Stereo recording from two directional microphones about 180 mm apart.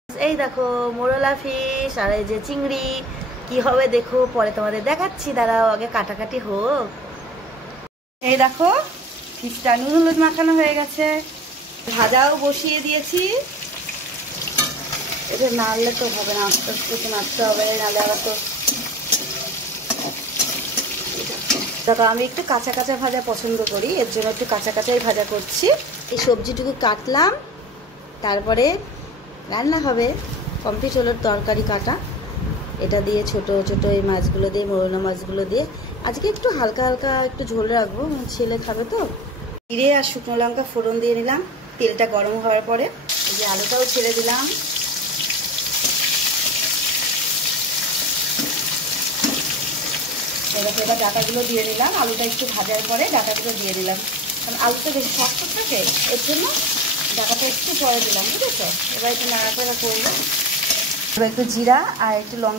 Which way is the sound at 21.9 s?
20° right (ahead or behind).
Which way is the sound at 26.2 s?
20° left (ahead or behind).